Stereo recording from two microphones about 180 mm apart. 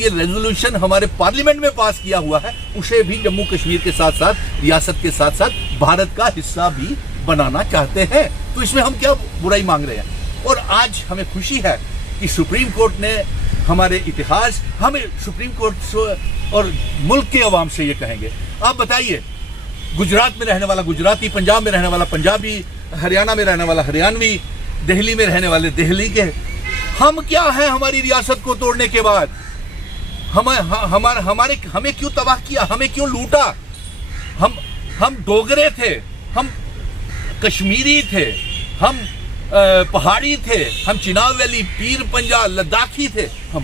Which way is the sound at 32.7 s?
25° left (ahead or behind).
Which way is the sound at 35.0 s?
25° left (ahead or behind).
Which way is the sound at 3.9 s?
20° left (ahead or behind).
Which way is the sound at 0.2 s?
15° left (ahead or behind).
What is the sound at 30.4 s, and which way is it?
Speech, 25° left (ahead or behind).